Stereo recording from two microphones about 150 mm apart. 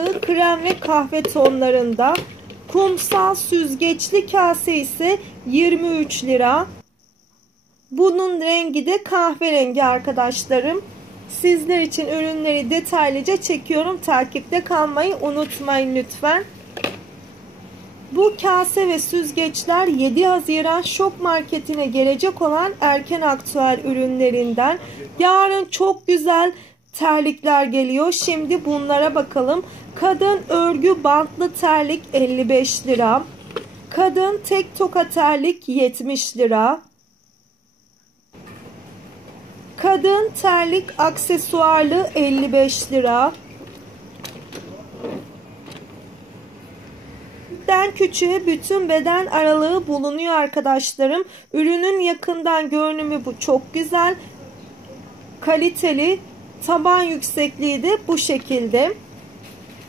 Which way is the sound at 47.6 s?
15° right (ahead or behind).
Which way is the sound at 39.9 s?
15° right (ahead or behind).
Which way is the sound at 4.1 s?
15° right (ahead or behind).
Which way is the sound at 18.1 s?
15° right (ahead or behind).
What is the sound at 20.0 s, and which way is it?
A woman's voice, 20° right (ahead or behind).